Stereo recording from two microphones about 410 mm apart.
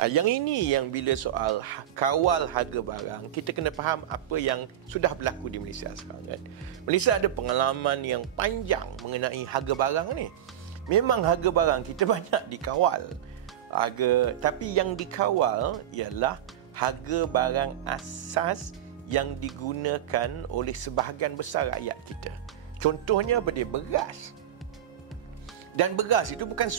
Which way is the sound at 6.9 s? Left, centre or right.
Left.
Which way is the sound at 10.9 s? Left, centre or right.
Left.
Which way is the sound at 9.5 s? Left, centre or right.
Left.